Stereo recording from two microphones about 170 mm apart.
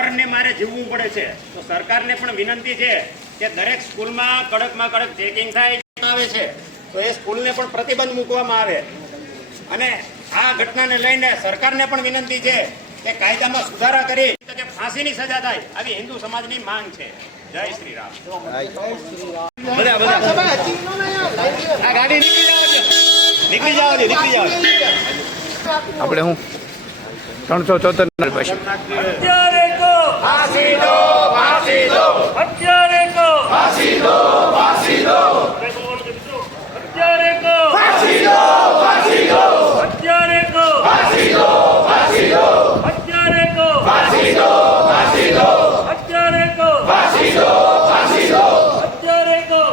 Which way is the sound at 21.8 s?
65° right (ahead or behind).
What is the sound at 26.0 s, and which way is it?
Speech, 5° left (ahead or behind).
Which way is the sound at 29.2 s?
15° left (ahead or behind).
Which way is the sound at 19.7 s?
65° right (ahead or behind).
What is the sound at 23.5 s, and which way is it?
Speech, 50° right (ahead or behind).